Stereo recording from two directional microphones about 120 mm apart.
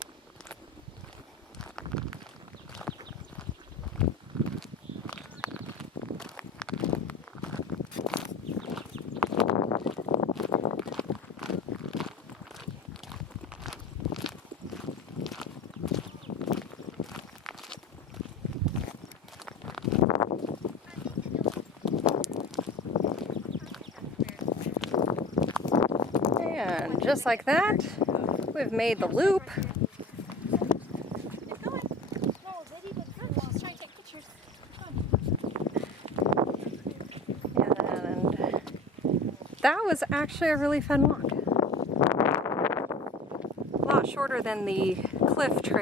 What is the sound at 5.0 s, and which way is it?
Walk, 10° left (ahead or behind).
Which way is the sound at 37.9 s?
5° right (ahead or behind).